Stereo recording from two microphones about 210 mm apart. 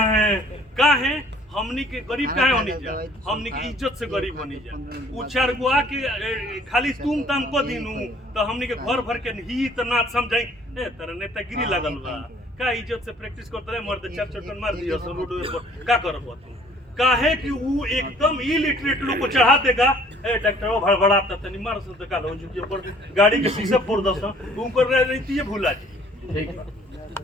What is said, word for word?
का है हमनी के गरीब काहे होनी जा, हमनी के इज्जत से गरीब होनी जा। उ चार गो आके खाली तुम ताम को दिनू तो हमनी के घर भर के ही इतना समझाई ए तेरा नेतागिरी लागल बा का इज्जत से प्रैक्टिस करते रहे मर्द चार चट्टन मार दियो सो रोड पर का करब तू काहे कि वो एकदम इलिटरेट लोग को चढ़ा देगा ए डॉक्टर भड़बड़ाता तनी मार से तो काल हो चुकी पर गाड़ी के शीशे फोड़ दस उनको रहती है भूला जी। ठीक है।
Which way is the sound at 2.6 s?
45° right (ahead or behind).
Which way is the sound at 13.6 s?
Centre (ahead or behind).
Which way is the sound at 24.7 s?
Centre (ahead or behind).